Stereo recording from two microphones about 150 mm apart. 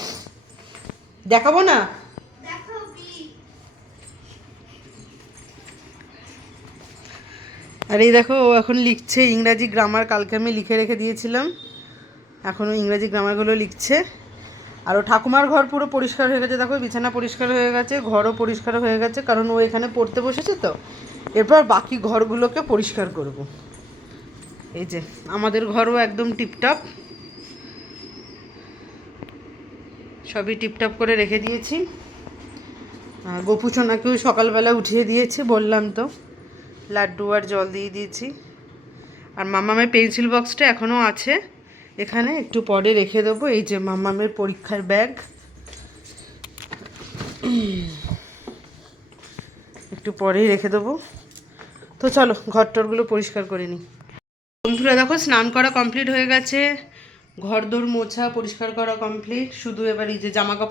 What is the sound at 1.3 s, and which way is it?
Speech, 40° right (ahead or behind).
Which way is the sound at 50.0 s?
10° right (ahead or behind).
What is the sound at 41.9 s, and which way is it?
Speech, 20° right (ahead or behind).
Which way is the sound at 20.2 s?
30° right (ahead or behind).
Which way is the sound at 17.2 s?
40° right (ahead or behind).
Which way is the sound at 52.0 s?
15° right (ahead or behind).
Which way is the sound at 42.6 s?
40° right (ahead or behind).